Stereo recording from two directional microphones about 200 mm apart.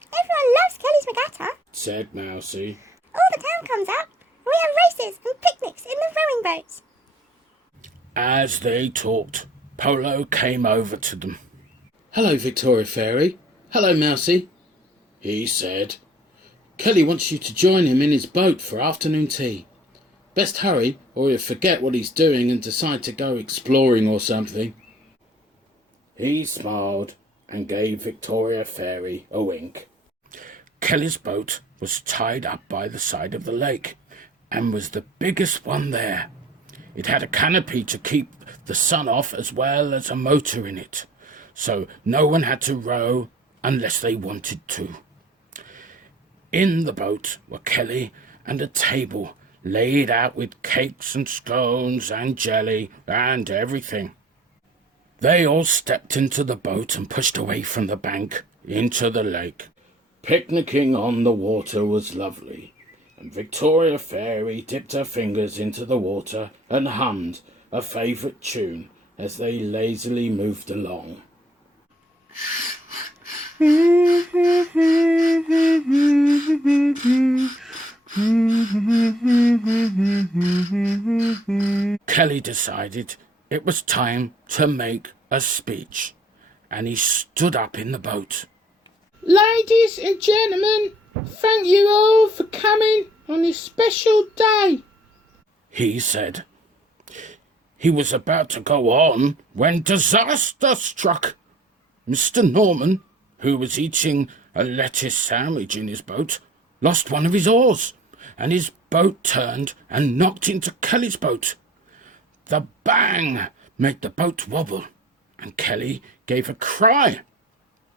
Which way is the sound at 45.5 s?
40° right (ahead or behind).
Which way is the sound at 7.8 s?
40° right (ahead or behind).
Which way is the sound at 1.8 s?
45° right (ahead or behind).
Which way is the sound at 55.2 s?
40° right (ahead or behind).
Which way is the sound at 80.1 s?
10° right (ahead or behind).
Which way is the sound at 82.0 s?
40° right (ahead or behind).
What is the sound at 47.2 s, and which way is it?
Speech, 40° right (ahead or behind).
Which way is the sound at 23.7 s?
45° right (ahead or behind).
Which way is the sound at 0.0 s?
10° right (ahead or behind).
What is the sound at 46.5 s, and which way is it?
Speech, 40° right (ahead or behind).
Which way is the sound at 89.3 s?
30° right (ahead or behind).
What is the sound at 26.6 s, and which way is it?
Speech, 40° right (ahead or behind).